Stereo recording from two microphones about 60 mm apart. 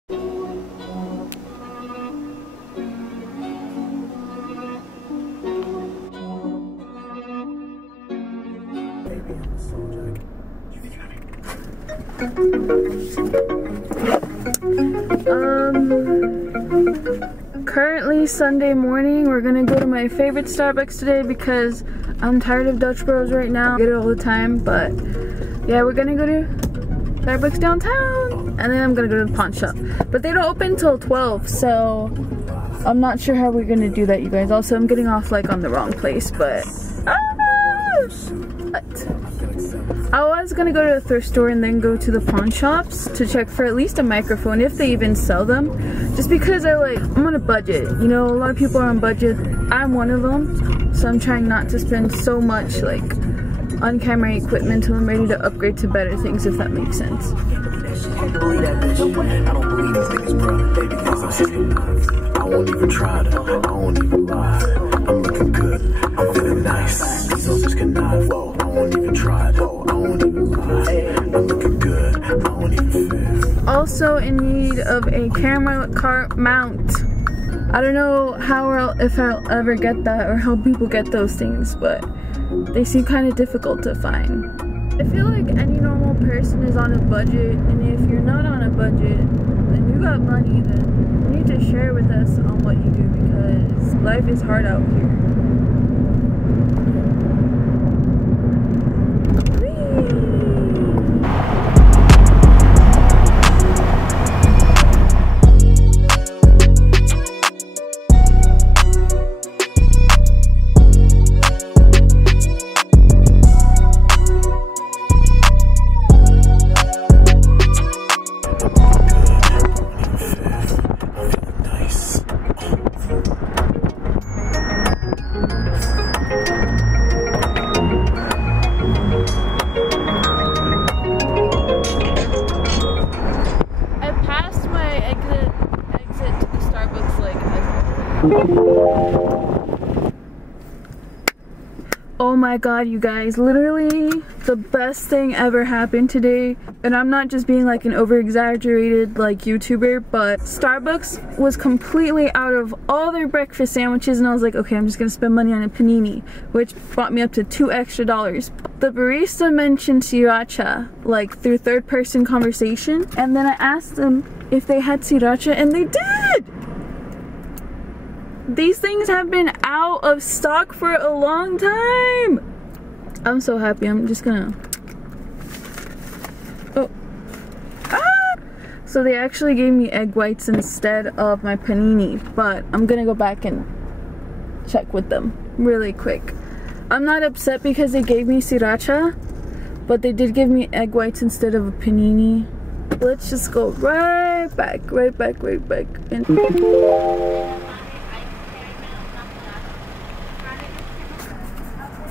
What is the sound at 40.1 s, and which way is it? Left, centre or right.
A woman's voice, left.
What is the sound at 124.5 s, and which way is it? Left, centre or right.
Music, right.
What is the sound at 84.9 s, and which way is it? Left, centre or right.
Vehicle, left.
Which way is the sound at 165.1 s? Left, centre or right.
Centre.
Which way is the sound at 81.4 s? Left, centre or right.
Left.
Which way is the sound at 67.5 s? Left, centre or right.
Right.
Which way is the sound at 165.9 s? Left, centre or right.
Centre.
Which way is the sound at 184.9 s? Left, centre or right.
Left.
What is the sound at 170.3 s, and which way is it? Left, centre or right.
Speech, centre.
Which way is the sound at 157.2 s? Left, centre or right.
Centre.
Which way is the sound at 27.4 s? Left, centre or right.
Centre.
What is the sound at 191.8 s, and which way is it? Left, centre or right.
A woman's voice, centre.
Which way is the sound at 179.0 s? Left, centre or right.
Left.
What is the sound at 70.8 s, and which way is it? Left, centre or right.
Music, right.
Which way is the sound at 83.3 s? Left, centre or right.
Left.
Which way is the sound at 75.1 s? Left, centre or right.
Left.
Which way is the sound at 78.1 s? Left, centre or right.
Left.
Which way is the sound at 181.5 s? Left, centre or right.
Left.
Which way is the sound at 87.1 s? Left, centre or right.
Left.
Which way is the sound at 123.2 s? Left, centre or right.
Right.